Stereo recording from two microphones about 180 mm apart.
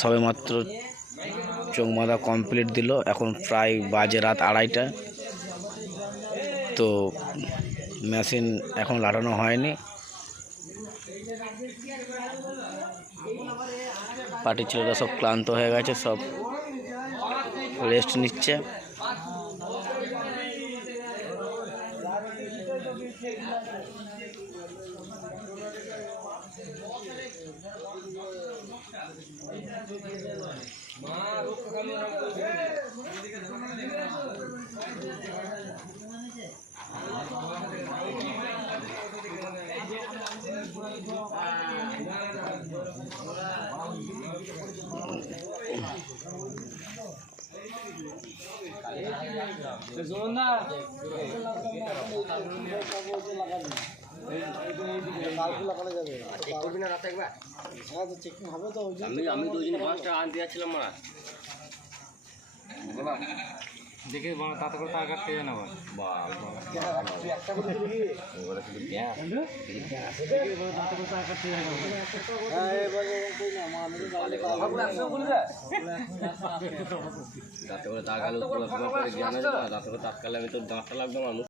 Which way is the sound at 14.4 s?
10° left (ahead or behind).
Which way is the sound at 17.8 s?
15° left (ahead or behind).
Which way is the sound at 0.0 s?
30° left (ahead or behind).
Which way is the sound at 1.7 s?
20° left (ahead or behind).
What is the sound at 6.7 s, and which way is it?
Speech, 30° left (ahead or behind).